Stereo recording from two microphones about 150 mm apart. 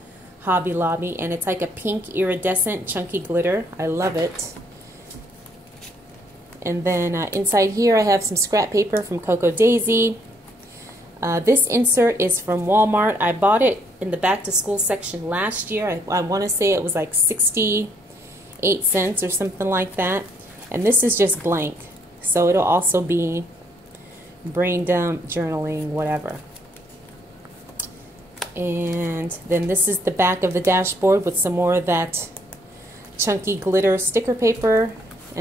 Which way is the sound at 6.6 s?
20° right (ahead or behind).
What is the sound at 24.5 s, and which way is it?
Speech, 15° right (ahead or behind).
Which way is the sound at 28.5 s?
15° right (ahead or behind).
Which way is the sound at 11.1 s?
20° right (ahead or behind).